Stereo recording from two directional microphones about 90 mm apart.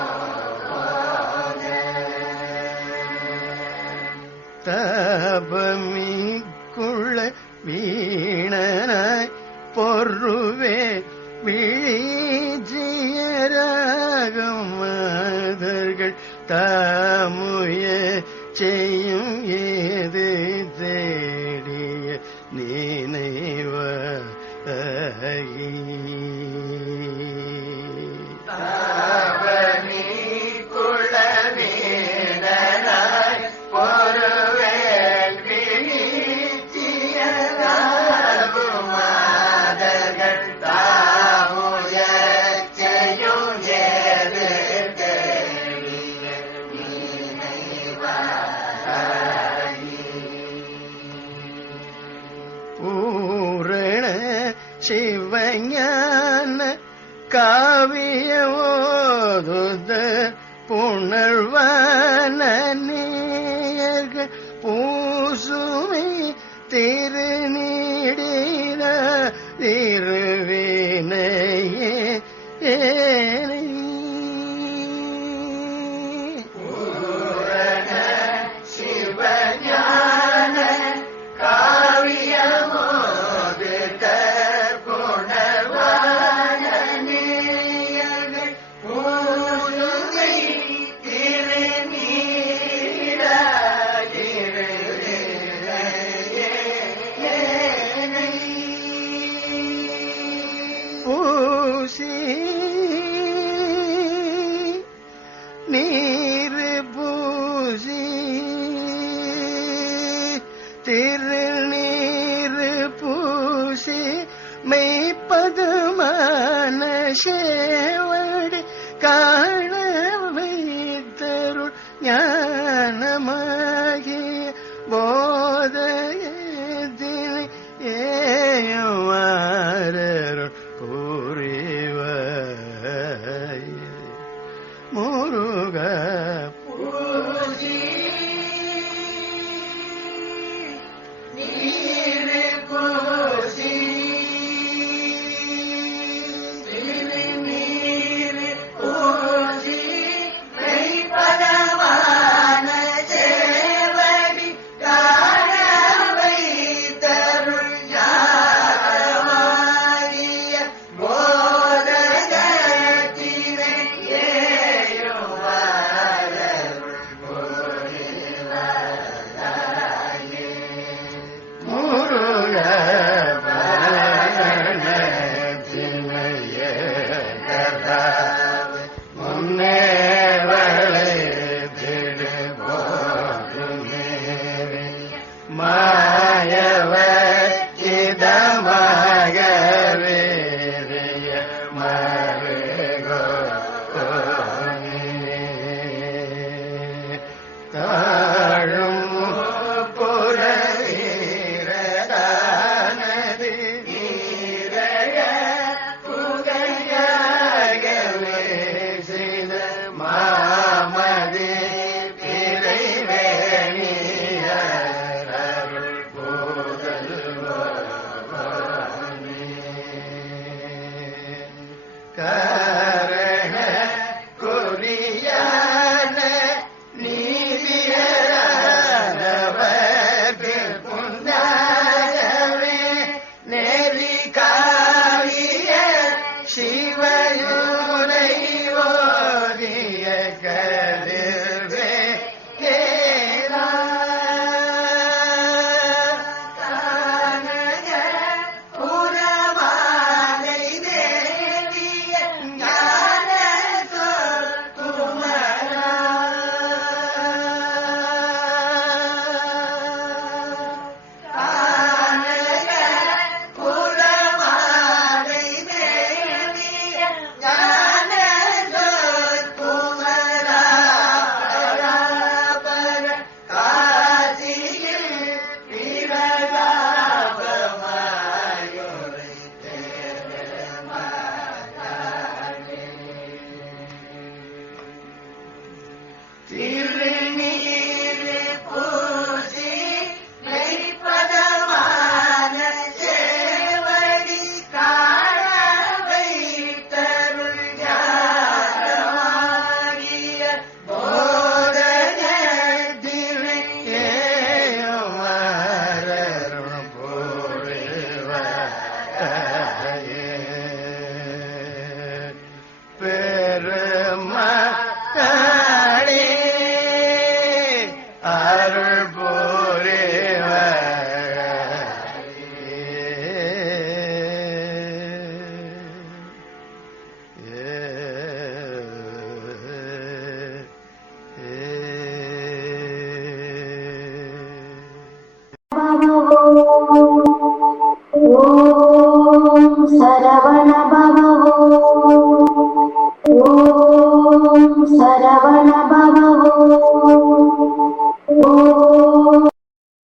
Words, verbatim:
தபமிக்குள்ள வீணனாய் பொருவே விழிச்சியராகும் மாதர்கள் தாமுய செய்யும் ஏது தேடிய நினைவாகி சிவஞான காவியோதுத புணர்வான நீயர்கள் பூசுமை திருநீடின திருவினையே ஏனை பூரண சிவஞான காவியோதுத நீரு பூசி திருநீரு பூசி மெய்ப்பதுமான சேவடி காண வைத்தருள் ஞானமாகிய போதயத்தினை ஏயமாரருள் புரிவாய் முருக பூஜி நீரு பூசி திருநீரு பூசி மெய்ப்பதமான சேவடி காண வைத்தருள் ஞானமாகிய போதகத்தினை மாயவ இதமகவேரிய மருகோ தாழும் புறநதி நீரைய புகையாகவே செய்த மாமதி கரண குறியான நீதியரவர்க்கு புன்னாகவே நெறி காவிய சிவயோனை ஓதிய கதிர்வே கேரா சரவண பவோ ஓம் சரவண பவோ ஓம்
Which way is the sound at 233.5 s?
30° left (ahead or behind).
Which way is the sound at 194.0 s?
30° left (ahead or behind).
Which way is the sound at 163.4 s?
35° left (ahead or behind).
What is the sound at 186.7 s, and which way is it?
Mantra, 30° left (ahead or behind).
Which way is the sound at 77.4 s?
35° left (ahead or behind).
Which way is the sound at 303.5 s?
30° left (ahead or behind).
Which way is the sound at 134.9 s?
35° left (ahead or behind).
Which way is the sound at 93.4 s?
35° left (ahead or behind).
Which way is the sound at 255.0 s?
30° left (ahead or behind).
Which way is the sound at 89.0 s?
35° left (ahead or behind).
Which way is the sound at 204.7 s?
25° left (ahead or behind).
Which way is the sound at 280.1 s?
30° left (ahead or behind).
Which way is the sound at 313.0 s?
30° left (ahead or behind).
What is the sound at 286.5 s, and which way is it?
Chant, 30° left (ahead or behind).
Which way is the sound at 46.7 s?
35° left (ahead or behind).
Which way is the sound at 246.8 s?
30° left (ahead or behind).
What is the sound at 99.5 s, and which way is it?
Music, 30° left (ahead or behind).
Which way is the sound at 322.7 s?
30° left (ahead or behind).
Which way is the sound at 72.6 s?
30° left (ahead or behind).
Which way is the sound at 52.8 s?
30° left (ahead or behind).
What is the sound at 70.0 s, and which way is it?
Music, 30° left (ahead or behind).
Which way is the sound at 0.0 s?
30° left (ahead or behind).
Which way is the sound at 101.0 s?
30° left (ahead or behind).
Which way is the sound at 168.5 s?
35° left (ahead or behind).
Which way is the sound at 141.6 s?
35° left (ahead or behind).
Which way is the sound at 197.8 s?
35° left (ahead or behind).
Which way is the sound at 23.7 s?
35° left (ahead or behind).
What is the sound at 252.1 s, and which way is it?
Music, 30° left (ahead or behind).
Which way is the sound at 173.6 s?
30° left (ahead or behind).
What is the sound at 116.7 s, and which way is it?
Female singing, 30° left (ahead or behind).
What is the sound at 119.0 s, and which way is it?
Music, 35° left (ahead or behind).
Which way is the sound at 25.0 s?
30° left (ahead or behind).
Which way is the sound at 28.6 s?
35° left (ahead or behind).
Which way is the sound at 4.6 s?
30° left (ahead or behind).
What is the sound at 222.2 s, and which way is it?
Chant, 30° left (ahead or behind).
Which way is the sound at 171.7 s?
35° left (ahead or behind).